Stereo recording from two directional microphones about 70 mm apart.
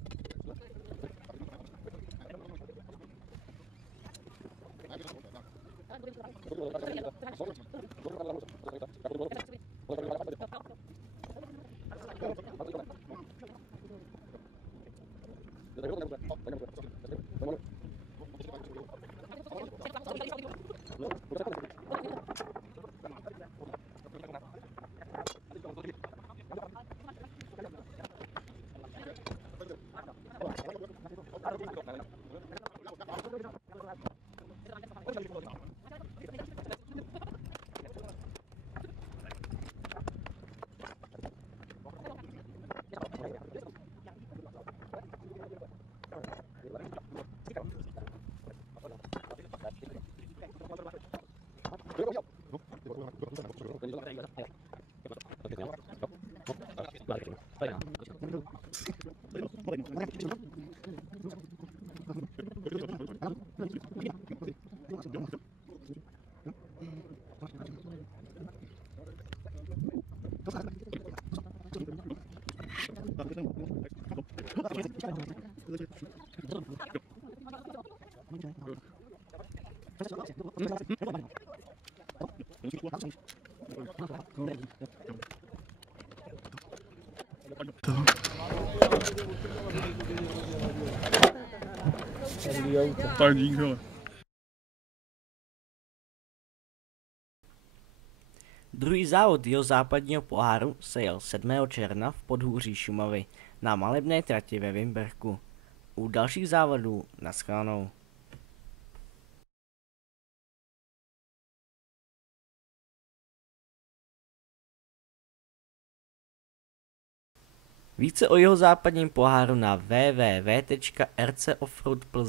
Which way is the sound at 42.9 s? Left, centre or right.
Centre.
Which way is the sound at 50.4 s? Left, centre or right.
Right.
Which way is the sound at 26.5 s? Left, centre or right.
Left.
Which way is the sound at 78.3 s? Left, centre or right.
Centre.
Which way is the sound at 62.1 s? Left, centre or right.
Right.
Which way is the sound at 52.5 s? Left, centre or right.
Right.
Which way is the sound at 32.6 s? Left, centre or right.
Right.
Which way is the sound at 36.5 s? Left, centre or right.
Right.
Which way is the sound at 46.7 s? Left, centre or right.
Centre.